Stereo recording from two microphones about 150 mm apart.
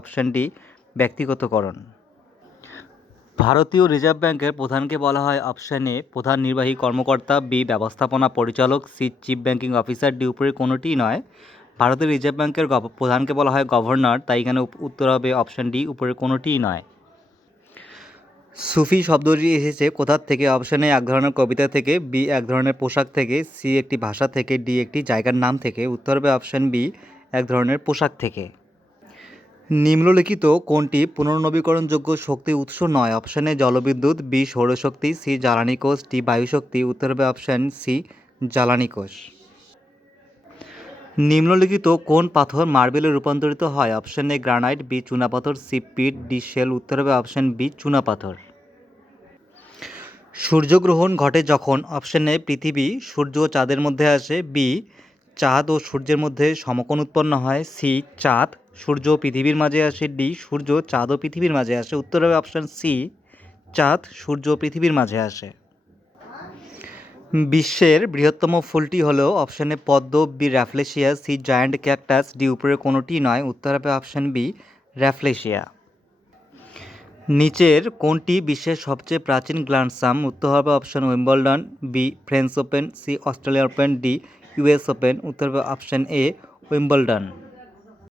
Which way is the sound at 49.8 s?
10° right (ahead or behind).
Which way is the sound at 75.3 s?
15° left (ahead or behind).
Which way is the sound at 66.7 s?
10° right (ahead or behind).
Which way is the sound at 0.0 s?
10° left (ahead or behind).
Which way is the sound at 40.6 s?
Centre (ahead or behind).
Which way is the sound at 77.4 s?
5° left (ahead or behind).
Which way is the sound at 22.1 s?
5° right (ahead or behind).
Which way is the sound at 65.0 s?
20° left (ahead or behind).